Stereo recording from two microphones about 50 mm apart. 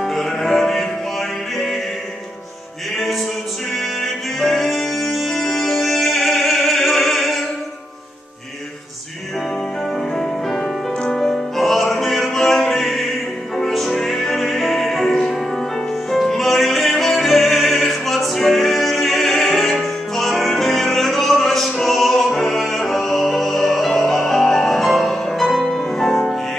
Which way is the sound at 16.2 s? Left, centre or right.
Centre.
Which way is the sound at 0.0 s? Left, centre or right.
Centre.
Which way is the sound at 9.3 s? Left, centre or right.
Centre.